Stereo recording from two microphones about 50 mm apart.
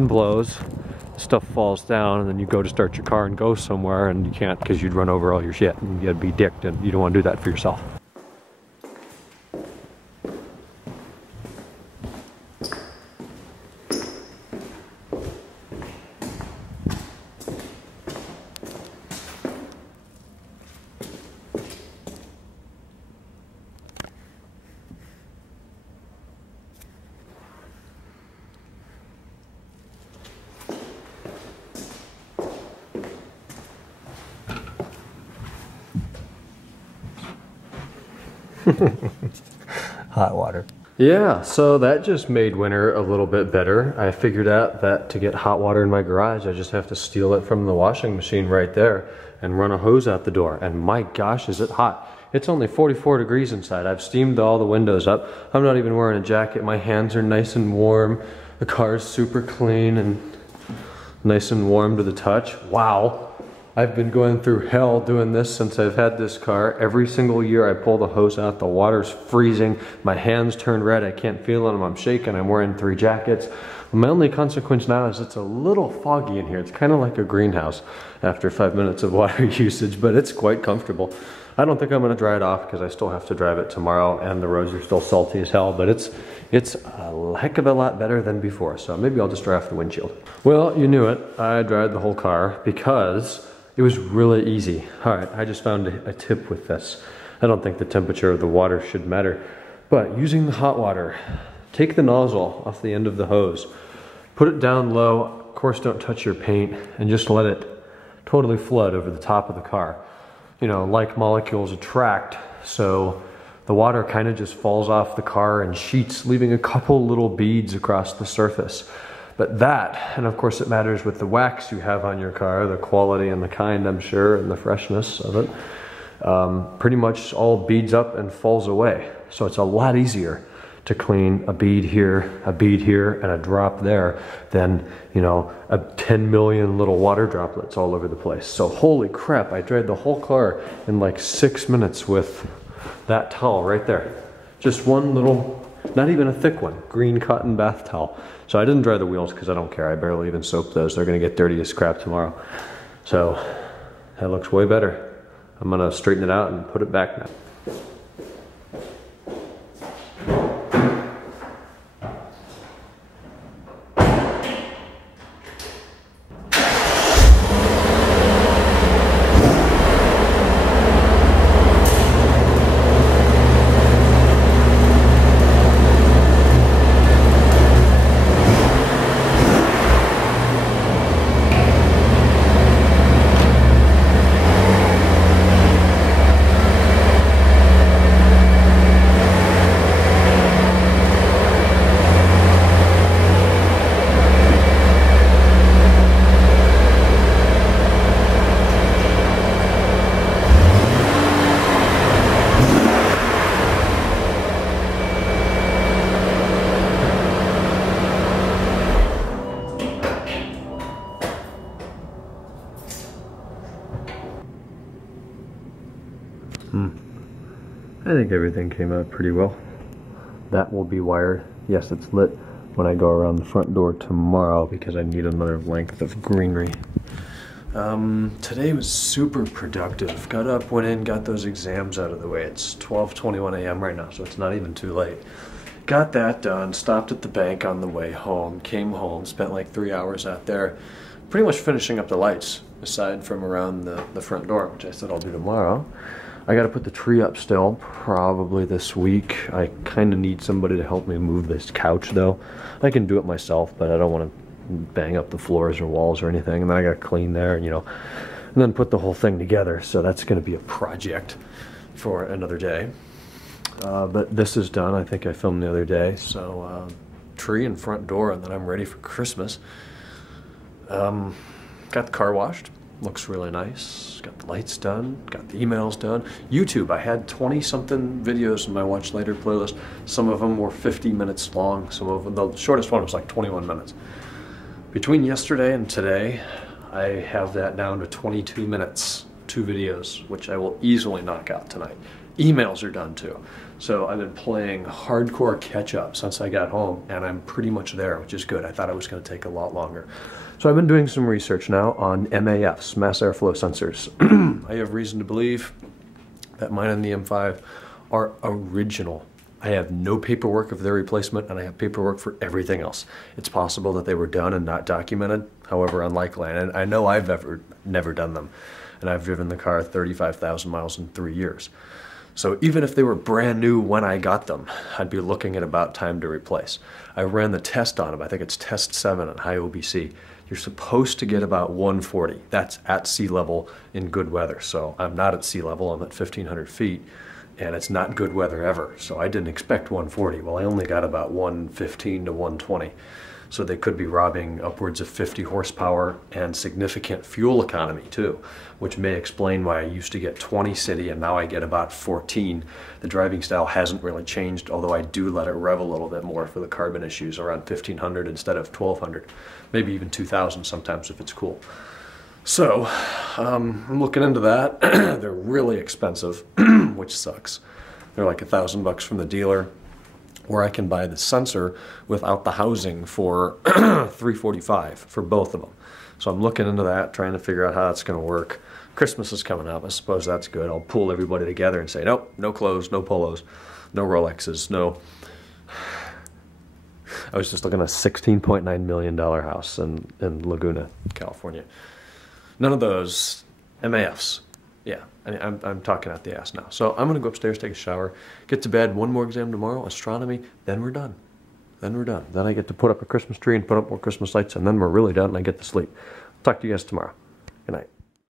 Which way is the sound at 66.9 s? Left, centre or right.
Left.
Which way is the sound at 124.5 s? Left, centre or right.
Right.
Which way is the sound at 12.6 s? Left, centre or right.
Centre.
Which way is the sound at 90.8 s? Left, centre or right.
Centre.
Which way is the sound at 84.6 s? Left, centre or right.
Right.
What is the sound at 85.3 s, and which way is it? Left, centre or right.
Speech, right.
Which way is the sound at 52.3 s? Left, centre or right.
Centre.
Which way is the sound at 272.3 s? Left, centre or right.
Centre.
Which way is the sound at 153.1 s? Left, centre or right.
Centre.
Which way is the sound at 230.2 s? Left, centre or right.
Centre.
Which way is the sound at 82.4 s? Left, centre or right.
Centre.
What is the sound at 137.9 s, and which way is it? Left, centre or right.
Speech, left.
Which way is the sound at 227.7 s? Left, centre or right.
Centre.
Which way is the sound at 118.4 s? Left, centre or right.
Centre.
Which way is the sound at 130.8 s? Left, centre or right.
Right.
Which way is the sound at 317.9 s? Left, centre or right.
Centre.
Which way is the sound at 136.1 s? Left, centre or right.
Centre.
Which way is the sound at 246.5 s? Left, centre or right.
Centre.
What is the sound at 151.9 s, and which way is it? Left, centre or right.
Speech, right.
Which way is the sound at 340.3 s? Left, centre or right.
Centre.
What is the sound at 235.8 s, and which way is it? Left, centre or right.
Speech, centre.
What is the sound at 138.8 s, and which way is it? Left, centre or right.
Speech, centre.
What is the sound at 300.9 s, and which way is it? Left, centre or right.
Speech, centre.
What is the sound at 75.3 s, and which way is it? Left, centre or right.
Speech, centre.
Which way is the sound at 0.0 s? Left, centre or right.
Right.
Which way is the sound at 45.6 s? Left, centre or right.
Left.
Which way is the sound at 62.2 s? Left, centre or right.
Centre.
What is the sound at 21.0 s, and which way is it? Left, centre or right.
Walk, left.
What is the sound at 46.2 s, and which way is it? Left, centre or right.
Speech, centre.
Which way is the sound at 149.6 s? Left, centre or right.
Centre.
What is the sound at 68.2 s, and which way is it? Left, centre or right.
Speech, centre.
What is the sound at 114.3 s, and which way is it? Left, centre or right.
Speech, right.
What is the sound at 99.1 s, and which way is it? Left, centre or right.
A man's voice, centre.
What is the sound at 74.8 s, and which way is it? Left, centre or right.
Speech, right.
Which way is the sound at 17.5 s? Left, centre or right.
Right.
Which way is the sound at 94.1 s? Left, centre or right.
Centre.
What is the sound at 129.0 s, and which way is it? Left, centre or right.
Speech, right.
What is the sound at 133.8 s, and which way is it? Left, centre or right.
Speech, right.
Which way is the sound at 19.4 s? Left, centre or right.
Left.